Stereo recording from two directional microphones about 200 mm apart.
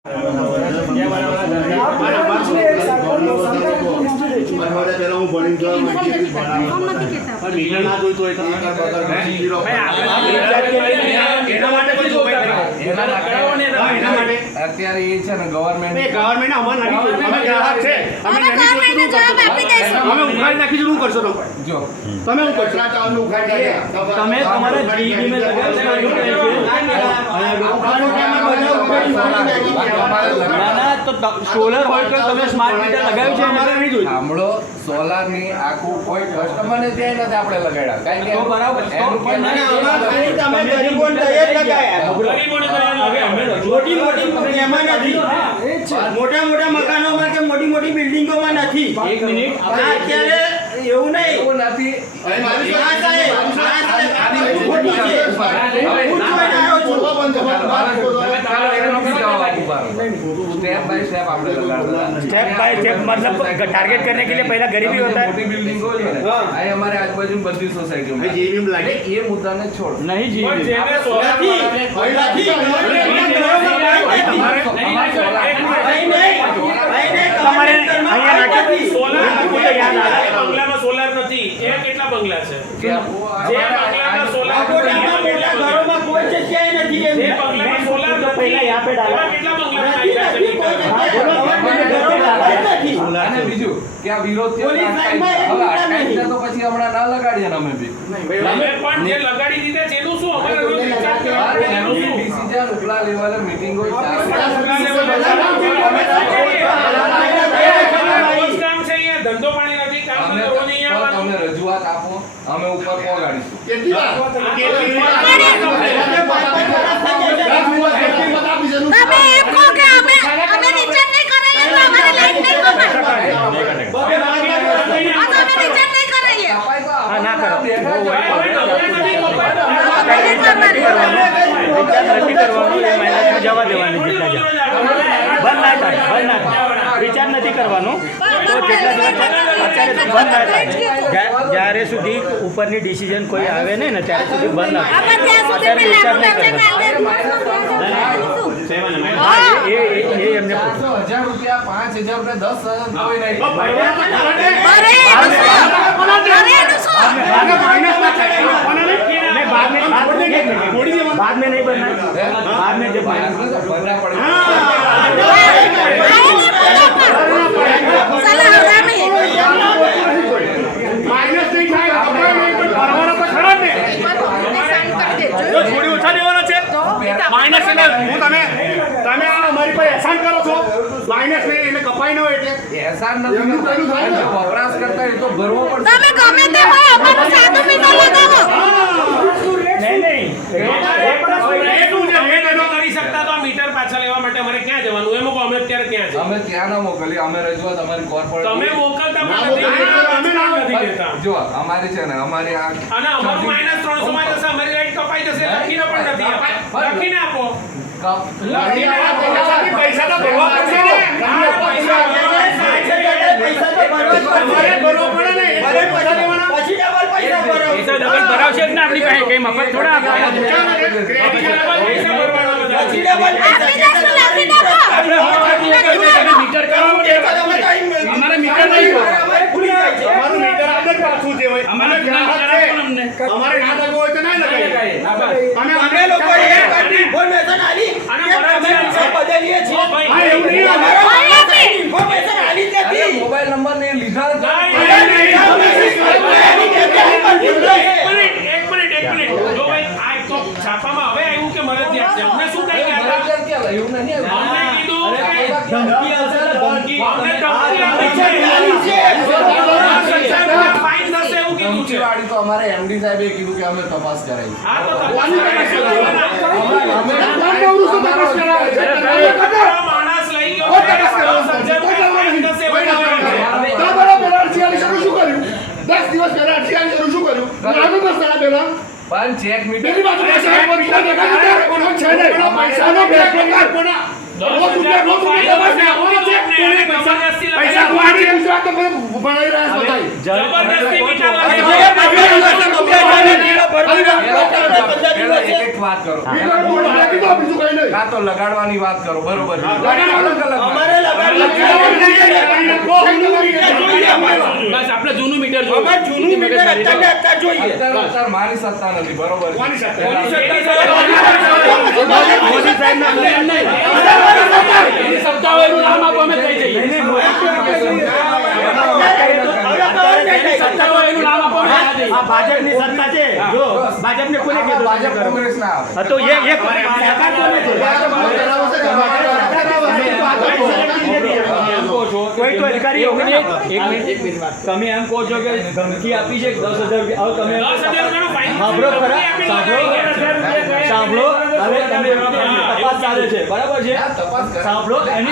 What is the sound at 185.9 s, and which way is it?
Chatter, 40° left (ahead or behind).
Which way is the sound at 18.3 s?
45° left (ahead or behind).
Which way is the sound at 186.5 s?
30° left (ahead or behind).